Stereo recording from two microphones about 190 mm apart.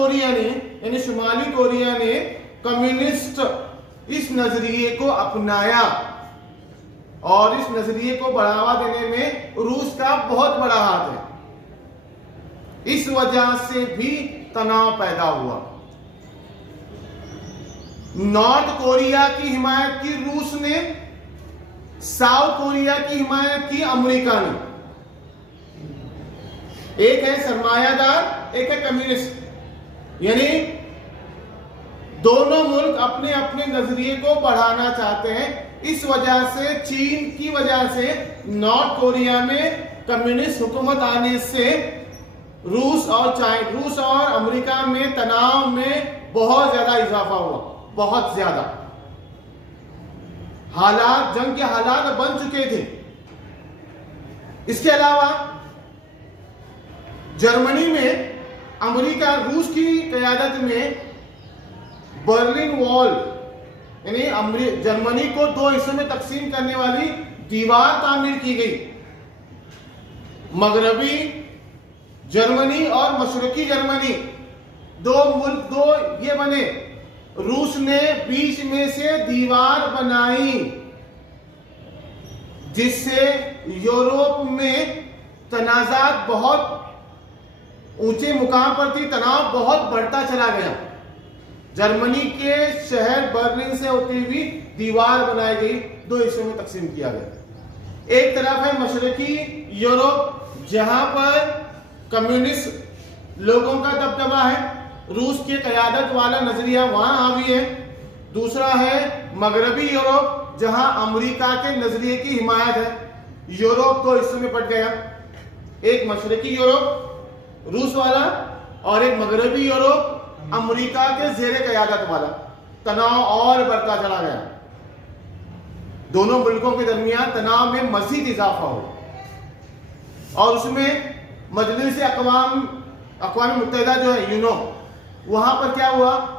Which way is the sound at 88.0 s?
25° left (ahead or behind).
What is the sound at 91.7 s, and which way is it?
Speech, 20° left (ahead or behind).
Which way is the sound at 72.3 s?
25° left (ahead or behind).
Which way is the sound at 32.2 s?
25° left (ahead or behind).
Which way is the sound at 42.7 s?
25° left (ahead or behind).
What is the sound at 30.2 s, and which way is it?
A man's voice, 25° left (ahead or behind).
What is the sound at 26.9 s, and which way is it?
Speech, 25° left (ahead or behind).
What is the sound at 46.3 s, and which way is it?
Speech, 25° left (ahead or behind).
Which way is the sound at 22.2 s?
15° left (ahead or behind).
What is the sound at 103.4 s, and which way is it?
Speech, 30° left (ahead or behind).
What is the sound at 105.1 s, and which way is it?
Speech, 25° left (ahead or behind).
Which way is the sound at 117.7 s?
30° left (ahead or behind).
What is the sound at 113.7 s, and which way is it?
A man's voice, 20° left (ahead or behind).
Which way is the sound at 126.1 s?
15° left (ahead or behind).